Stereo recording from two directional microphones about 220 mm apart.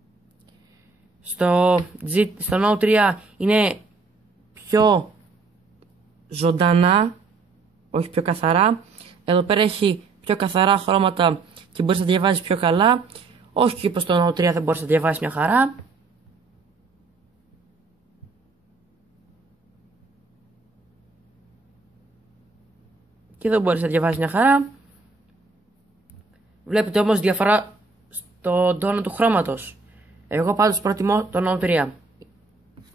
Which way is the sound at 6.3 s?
25° right (ahead or behind).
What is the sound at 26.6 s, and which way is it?
A man's voice, 5° right (ahead or behind).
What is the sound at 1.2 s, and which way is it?
Speech, 5° right (ahead or behind).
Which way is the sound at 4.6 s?
15° right (ahead or behind).